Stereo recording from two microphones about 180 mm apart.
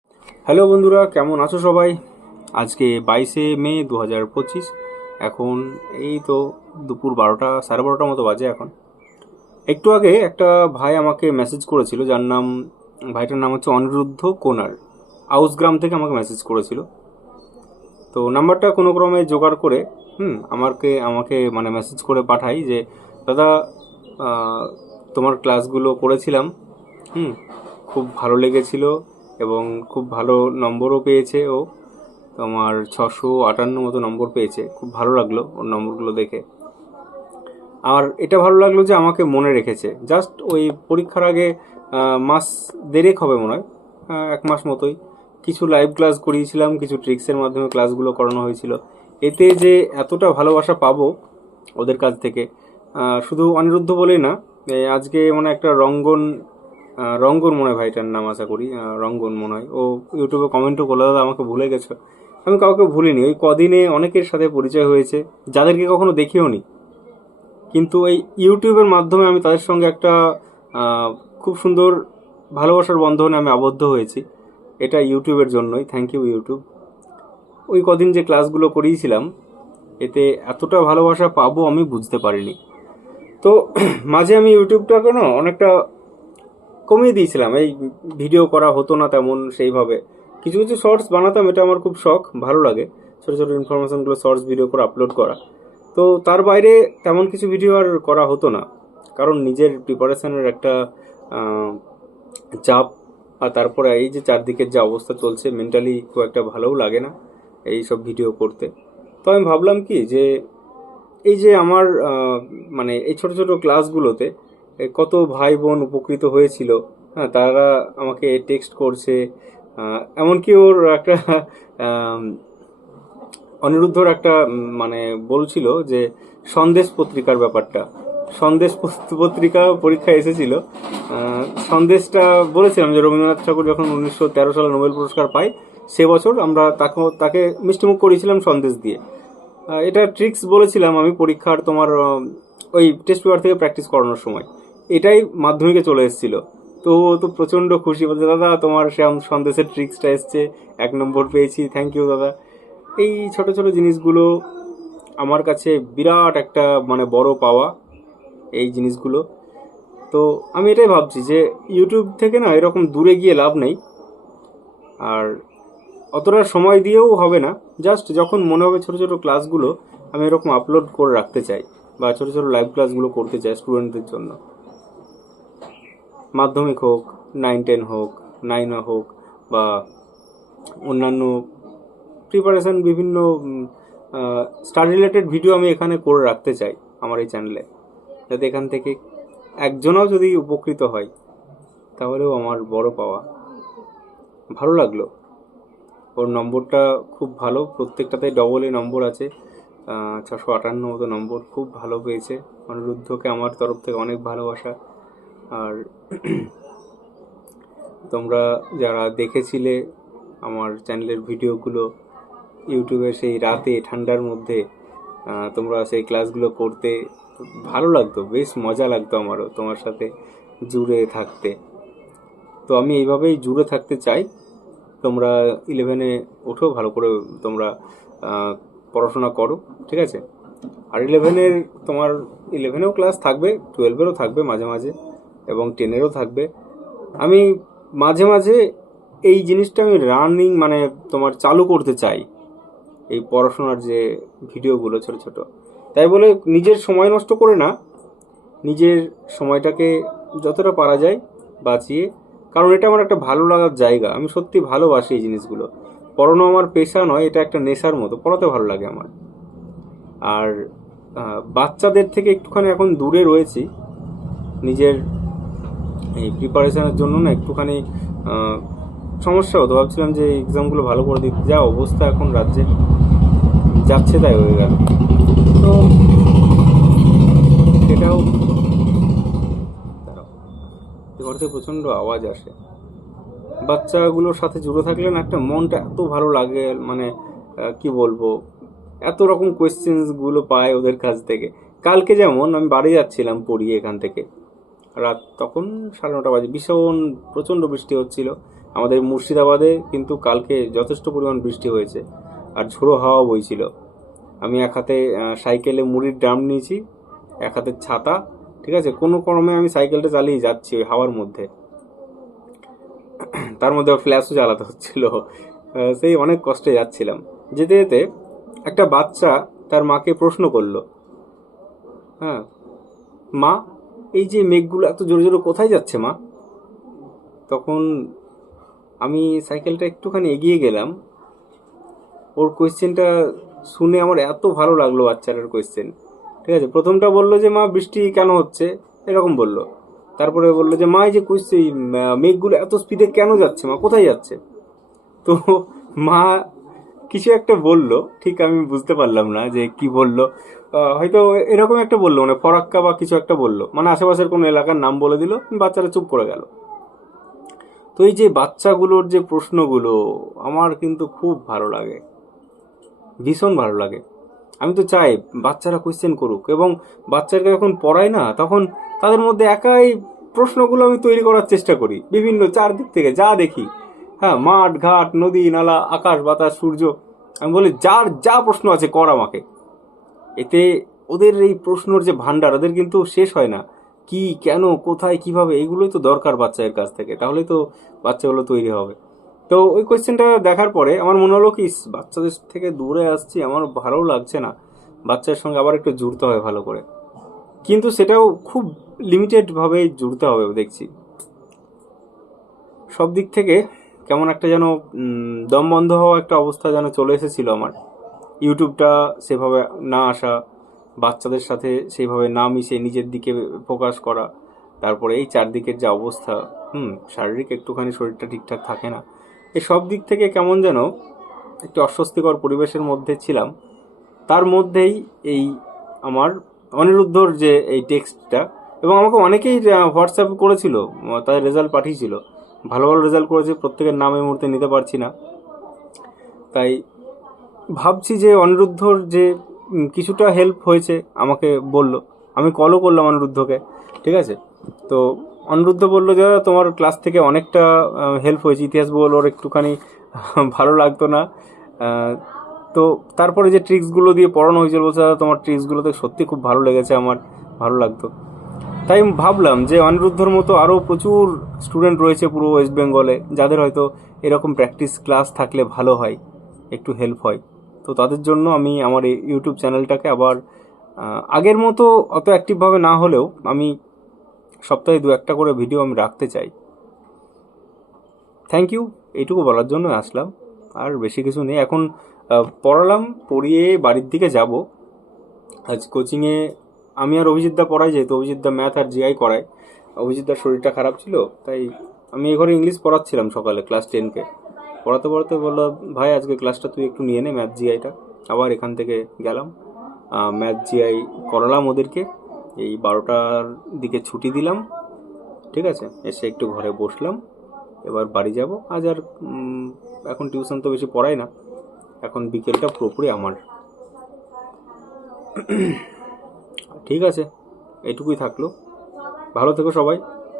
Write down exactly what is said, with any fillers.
Hello বন্ধুরা, কেমন আছো সবাই? আজকে বাইশে মে দু হাজার পঁচিশ। এখন এই তো দুপুর বারোটা সাড়ে বারোটার মতো বাজে। এখন একটু আগে একটা ভাই আমাকে মেসেজ করেছিল, যার নাম ভাইটার নাম হচ্ছে অনিরুদ্ধ কোনার, আউসগ্রাম থেকে আমাকে মেসেজ করেছিল। তো নাম্বারটা কোনো ক্রমে জোগাড় করে হুম আমাকে আমাকে মানে মেসেজ করে পাঠাই যে দাদা তোমার ক্লাসগুলো করেছিলাম, হুম খুব ভালো লেগেছিল এবং খুব ভালো নম্বরও পেয়েছে। ও তোমার ছশো আটান্ন মতো নম্বর পেয়েছে। খুব ভালো লাগলো ওর নম্বরগুলো দেখে। আর এটা ভালো লাগলো যে আমাকে মনে রেখেছে। জাস্ট ওই পরীক্ষার আগে মাস দেড়েক হবে মনে হয়, এক মাস মতোই কিছু লাইভ ক্লাস করিয়েছিলাম, কিছু ট্রিক্সের মাধ্যমে ক্লাসগুলো করানো হয়েছিল। এতে যে এতটা ভালোবাসা পাবো ওদের কাছ থেকে, শুধু অনিরুদ্ধ বলেই না, আজকে মানে একটা রঙ্গন রঙ্গন মনে হয় ভাইটার নাম, আশা করি রঙ্গন মনে হয়, ও ইউটিউবে কমেন্টও করলো দাদা আমাকে ভুলে গেছো। আমি কাউকে ভুলিনি। ওই কদিনে অনেকের সাথে পরিচয় হয়েছে যাদেরকে কখনো দেখিও নি, কিন্তু এই ইউটিউবের মাধ্যমে আমি তাদের সঙ্গে একটা খুব সুন্দর ভালোবাসার বন্ধনে আমি আবদ্ধ হয়েছি। এটা ইউটিউবের জন্যই। Thank you YouTube. ওই কদিন যে ক্লাসগুলো করিয়েছিলাম এতে এতটা ভালোবাসা পাবো আমি বুঝতে পারিনি। তো মাঝে আমি ইউটিউবটাকে না অনেকটা কমিয়ে দিয়েছিলাম, এই ভিডিও করা হতো না তেমন সেইভাবে। কিছু কিছু শর্টস বানাতাম, এটা আমার খুব শখ, ভালো লাগে ছোটো ছোটো ইনফরমেশনগুলো শর্টস ভিডিও করে আপলোড করা। তো তার বাইরে তেমন কিছু ভিডিও আর করা হতো না, কারণ নিজের প্রিপারেশনের একটা চাপ, আর তারপরে এই যে চারদিকের যে অবস্থা চলছে মেন্টালি খুব একটা ভালোও লাগে না এই সব ভিডিও করতে। তো আমি ভাবলাম কি যে এই যে আমার মানে এই ছোটো ছোটো ক্লাসগুলোতে কত ভাই বোন উপকৃত হয়েছিল, হ্যাঁ তারা আমাকে টেক্সট করছে। এমনকি ওর একটা অনিরুদ্ধর একটা মানে বলছিল যে সন্দেশ পত্রিকার ব্যাপারটা, সন্দেশ পত্রিকা পরীক্ষা এসেছিল, সন্দেশটা বলেছিলাম যে রবীন্দ্রনাথ ঠাকুর যখন উনিশশো তেরো সালে নোবেল পুরস্কার পায় সে বছর আমরা তাকে তাকে মিষ্টিমুখ করেছিলাম সন্দেশ দিয়ে। এটা ট্রিক্স বলেছিলাম আমি পরীক্ষার তোমার ওই টেস্ট পেপার থেকে প্র্যাকটিস করানোর সময়। এটাই মাধ্যমিকে চলে এসেছিলো। তো তো প্রচণ্ড খুশি, বলছে দাদা তোমার সেরকম সন্দেশের ট্রিক্সটা এসছে, এক নম্বর পেয়েছি, থ্যাংক ইউ দাদা। এই ছোট ছোট জিনিসগুলো আমার কাছে বিরাট একটা মানে বড় পাওয়া এই জিনিসগুলো। তো আমি এটাই ভাবছি যে ইউটিউব থেকে না এরকম দূরে গিয়ে লাভ নেই, আর অতটা সময় দিয়েও হবে না। জাস্ট যখন মনে হবে ছোটো ছোটো ক্লাসগুলো আমি এরকম আপলোড করে রাখতে চাই, বা ছোটো ছোটো লাইভ ক্লাসগুলো করতে চাই স্টুডেন্টদের জন্য। মাধ্যমিক হোক, নাইন টেন হোক, নাইন হোক, বা অন্যান্য প্রিপারেশান বিভিন্ন স্টাডি রিলেটেড ভিডিও আমি এখানে করে রাখতে চাই আমার এই চ্যানেলে, যাতে এখান থেকে একজনও যদি উপকৃত হয় তাহলেও আমার বড় পাওয়া। ভালো লাগলো, ওর নম্বরটা খুব ভালো, প্রত্যেকটাতে ডবল এ নম্বর আছে, ছশো আটান্ন মতো নম্বর, খুব ভালো পেয়েছে। অনিরুদ্ধকে আমার তরফ থেকে অনেক ভালোবাসা। আর তোমরা যারা দেখেছিলে আমার চ্যানেলের ভিডিওগুলো ইউটিউবে সেই রাতে ঠান্ডার মধ্যে, তোমরা সেই ক্লাসগুলো করতে ভালো লাগতো, বেশ মজা লাগতো আমারও তোমার সাথে জুড়ে থাকতে। তো আমি এইভাবেই জুড়ে থাকতে চাই। তোমরা ইলেভেনে ওঠো, ভালো করে তোমরা পড়াশোনা করো, ঠিক আছে? আর ইলেভেনের তোমার ইলেভেনেও ক্লাস থাকবে, টুয়েলভেরও থাকবে মাঝে মাঝে, এবং টেনেরও থাকবে। আমি মাঝে মাঝে এই জিনিসটা আমি রানিং মানে তোমার চালু করতে চাই, এই পড়াশোনার যে ভিডিওগুলো ছোট ছোট। তাই বলে নিজের সময় নষ্ট করে না, নিজের সময়টাকে যতটা পারা যায় বাঁচিয়ে, কারণ এটা আমার একটা ভালো লাগার জায়গা। আমি সত্যি ভালোবাসি এই জিনিসগুলো। পড়ানো আমার পেশা নয়, এটা একটা নেশার মতো, পড়াতে ভালো লাগে আমার। আর বাচ্চাদের থেকে একটুখানি এখন দূরে রয়েছি, নিজের এই প্রিপারেশনের জন্য না একটুখানি সমস্যা হতো। ভাবছিলাম যে এক্সামগুলো ভালো করে দিতে, যা অবস্থা এখন রাজ্যে যাচ্ছে তাই হয়ে গেল। তো সেটাও ঘর থেকে প্রচণ্ড আওয়াজ আসে। বাচ্চাগুলোর সাথে জুড়ে থাকলে না একটা মনটা এত ভালো লাগে, মানে কি বলবো, এত রকম কোয়েশ্চেন্সগুলো পায় ওদের কাছ থেকে। কালকে যেমন আমি বাড়ি যাচ্ছিলাম পড়িয়ে এখান থেকে, রাত তখন সাড়ে নটা বাজে, ভীষণ প্রচণ্ড বৃষ্টি হচ্ছিল আমাদের মুর্শিদাবাদে, কিন্তু কালকে যথেষ্ট পরিমাণ বৃষ্টি হয়েছে আর ঝোড়ো হাওয়া বইছিল। আমি এক হাতে সাইকেলে মুড়ির ড্রাম নিয়েছি, এক হাতে ছাতা, ঠিক আছে, কোনো ক্রমে আমি সাইকেলটা চালিয়ে যাচ্ছি ওই হাওয়ার মধ্যে, তার মধ্যে ফ্ল্যাশও জ্বালাতে হচ্ছিল, সেই অনেক কষ্টে যাচ্ছিলাম। যেতে যেতে একটা বাচ্চা তার মাকে প্রশ্ন করলো, হ্যাঁ মা এই যে মেঘগুলো এত জোরে জোরে কোথায় যাচ্ছে মা? তখন আমি সাইকেলটা একটুখানি এগিয়ে গেলাম, ওর কোয়েশ্চেনটা শুনে আমার এত ভালো লাগলো বাচ্চাটার কোয়েশ্চেন, ঠিক আছে। প্রথমটা বললো যে মা বৃষ্টি কেন হচ্ছে, এরকম বললো। তারপরে বললো যে মা এই যে কোয়েশ্চেন মেঘগুলো এত স্পিডে কেন যাচ্ছে মা, কোথায় যাচ্ছে? তো মা কিছু একটা বললো, ঠিক আমি বুঝতে পারলাম না যে কি বললো, হয়তো এরকম একটা বললো, মানে ফরাক্কা বা কিছু একটা বললো, মানে আশেপাশের কোনো এলাকার নাম বলে দিল, বাচ্চারা চুপ করে গেল। তো এই যে বাচ্চাগুলোর যে প্রশ্নগুলো আমার কিন্তু খুব ভালো লাগে, ভীষণ ভালো লাগে। আমি তো চাই বাচ্চারা কোয়েশ্চেন করুক, এবং বাচ্চারা যখন পড়াই না তখন তাদের মধ্যে একাই প্রশ্নগুলো আমি তৈরি করার চেষ্টা করি, বিভিন্ন চারদিক থেকে যা দেখি, হ্যাঁ মাঠ ঘাট নদী নালা আকাশ বাতাস সূর্য, আমি বলি যার যা প্রশ্ন আছে কর আমাকে। এতে ওদের এই প্রশ্নর যে ভান্ডার, ওদের কিন্তু শেষ হয় না, কি কেন কোথায় কিভাবে, এইগুলোই তো দরকার বাচ্চাদের কাছ থেকে, তাহলেই তো বাচ্চাগুলো তৈরি হবে। তো ওই কোয়েশ্চেনটা দেখার পরে আমার মনে হলো কি বাচ্চাদের থেকে দূরে আসছি, আমার ভালো লাগছে না, বাচ্চাদের সঙ্গে আবার একটু জুড়তে হবে ভালো করে, কিন্তু সেটাও খুব লিমিটেডভাবে জুড়তে হবে। দেখছি সব দিক থেকে কেমন একটা যেন দম বন্ধ হওয়া একটা অবস্থা যেন চলে এসেছিল আমার। ইউটিউবটা সেভাবে না আসা, বাচ্চাদের সাথে সেইভাবে না মিশে নিজের দিকে ফোকাস করা, তারপরে এই চারদিকের যে অবস্থা, হুম শারীরিক একটুখানি শরীরটা ঠিকঠাক থাকে না, এই সব দিক থেকে কেমন যেন একটু অস্বস্তিকর পরিবেশের মধ্যে ছিলাম। তার মধ্যেই এই আমার অনিরুদ্ধর যে এই টেক্সটটা, এবং আমাকে অনেকেই হোয়াটসঅ্যাপ করেছিল, তাদের রেজাল্ট পাঠিয়েছিল, ভালো ভালো রেজাল্ট করেছে, প্রত্যেকের নাম এই মুহূর্তে নিতে পারছি না। তাই ভাবছি যে অনিরুদ্ধর যে কিছুটা হেল্প হয়েছে আমাকে বলল, আমি কলও করলাম অনিরুদ্ধকে, ঠিক আছে। তো অনিরুদ্ধ বললো যে তোমার ক্লাস থেকে অনেকটা হেল্প হয়েছে, ইতিহাস ভূগোল ওর একটুখানি ভালো লাগতো না, তো তারপরে যে ট্রিক্সগুলো দিয়ে পড়ানো হয়েছিল বলছে দাদা তোমার ট্রিক্সগুলোতে সত্যি খুব ভালো লেগেছে, আমার ভালো লাগতো। তাই ভাবলাম যে অনিরুদ্ধর মতো আরও প্রচুর স্টুডেন্ট রয়েছে পুরো ওয়েস্ট বেঙ্গলে, যাদের হয়তো এরকম প্র্যাকটিস ক্লাস থাকলে ভালো হয়, একটু হেল্প হয়। তো তাদের জন্য আমি আমার এই ইউটিউব চ্যানেলটাকে আবার আগের মতো অত অ্যাক্টিভভাবে না হলেও আমি সপ্তাহে দু একটা করে ভিডিও আমি রাখতে চাই। থ্যাংক ইউ, এইটুকু বলার জন্য আসলাম, আর বেশি কিছু নেই। এখন পড়ালাম, পড়িয়ে বাড়ির দিকে যাব। আজ কোচিংয়ে আমি আর অভিজিৎদা পড়াই, যেহেতু অভিজিৎদা ম্যাথ আর জিআই করায়, অভিজিৎদার শরীরটা খারাপ ছিল, তাই আমি এই ঘরে ইংলিশ পড়াচ্ছিলাম সকালে ক্লাস টেনকে। পড়াতে পড়াতে বললো ভাই আজকে ক্লাসটা তুই একটু নিয়ে নে ম্যাথ জিআইটা। আবার এখান থেকে গেলাম, ম্যাথ জিআই করালাম ওদেরকে, এই বারোটার দিকে ছুটি দিলাম, ঠিক আছে। এসে একটু ঘরে বসলাম, এবার বাড়ি যাব। আজ আর এখন টিউশন তো বেশি পড়াই না, এখন বিকেলটা পুরোপুরি আমার। ঠিক আছে, এইটুকুই থাকলো, ভালো থেকো সবাই।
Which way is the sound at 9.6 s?
15° left (ahead or behind).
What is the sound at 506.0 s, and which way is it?
Speech, 10° left (ahead or behind).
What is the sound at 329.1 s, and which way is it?
Speech, 10° left (ahead or behind).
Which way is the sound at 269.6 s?
15° left (ahead or behind).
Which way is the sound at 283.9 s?
15° left (ahead or behind).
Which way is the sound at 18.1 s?
15° left (ahead or behind).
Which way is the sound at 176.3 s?
15° left (ahead or behind).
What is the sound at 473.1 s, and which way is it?
Speech, 10° left (ahead or behind).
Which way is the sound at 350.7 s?
15° left (ahead or behind).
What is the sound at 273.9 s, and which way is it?
A man's voice, 15° left (ahead or behind).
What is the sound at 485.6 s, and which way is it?
Speech, 10° left (ahead or behind).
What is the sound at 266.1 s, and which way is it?
A man's voice, 15° left (ahead or behind).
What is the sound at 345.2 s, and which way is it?
A man's voice, 15° left (ahead or behind).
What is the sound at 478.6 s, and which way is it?
Speech, 10° left (ahead or behind).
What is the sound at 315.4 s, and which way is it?
Music, 15° left (ahead or behind).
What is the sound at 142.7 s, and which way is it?
A man's voice, 10° left (ahead or behind).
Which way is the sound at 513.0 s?
15° left (ahead or behind).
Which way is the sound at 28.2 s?
10° left (ahead or behind).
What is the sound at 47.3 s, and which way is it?
A man's voice, 15° left (ahead or behind).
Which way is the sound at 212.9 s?
10° left (ahead or behind).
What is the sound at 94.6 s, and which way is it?
A man's voice, 10° left (ahead or behind).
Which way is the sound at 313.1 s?
15° left (ahead or behind).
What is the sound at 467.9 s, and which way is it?
Speech, 15° left (ahead or behind).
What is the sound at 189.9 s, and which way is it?
Speech, 15° left (ahead or behind).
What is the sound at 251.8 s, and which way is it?
Speech, 15° left (ahead or behind).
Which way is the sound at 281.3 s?
15° left (ahead or behind).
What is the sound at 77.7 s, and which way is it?
A man's voice, 15° left (ahead or behind).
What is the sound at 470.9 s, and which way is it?
Speech, 10° left (ahead or behind).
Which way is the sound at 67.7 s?
15° left (ahead or behind).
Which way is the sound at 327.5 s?
15° left (ahead or behind).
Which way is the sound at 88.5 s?
15° left (ahead or behind).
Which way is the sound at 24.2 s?
15° left (ahead or behind).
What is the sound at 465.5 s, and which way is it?
Speech, 10° left (ahead or behind).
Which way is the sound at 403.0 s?
15° left (ahead or behind).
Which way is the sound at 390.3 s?
15° left (ahead or behind).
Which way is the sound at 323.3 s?
15° left (ahead or behind).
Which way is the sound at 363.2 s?
10° left (ahead or behind).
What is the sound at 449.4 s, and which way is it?
Speech, 10° left (ahead or behind).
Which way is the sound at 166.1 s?
10° left (ahead or behind).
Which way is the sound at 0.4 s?
15° left (ahead or behind).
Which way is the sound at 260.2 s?
10° left (ahead or behind).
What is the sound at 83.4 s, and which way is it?
A man's voice, 15° left (ahead or behind).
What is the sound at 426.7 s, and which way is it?
A man's voice, 10° left (ahead or behind).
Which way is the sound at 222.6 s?
15° left (ahead or behind).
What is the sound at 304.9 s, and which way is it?
Speech, 15° left (ahead or behind).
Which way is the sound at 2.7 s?
15° left (ahead or behind).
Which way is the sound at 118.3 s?
10° left (ahead or behind).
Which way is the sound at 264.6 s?
15° left (ahead or behind).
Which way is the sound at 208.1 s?
15° left (ahead or behind).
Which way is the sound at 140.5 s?
10° left (ahead or behind).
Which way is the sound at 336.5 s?
15° left (ahead or behind).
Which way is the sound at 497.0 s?
10° left (ahead or behind).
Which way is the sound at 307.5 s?
15° left (ahead or behind).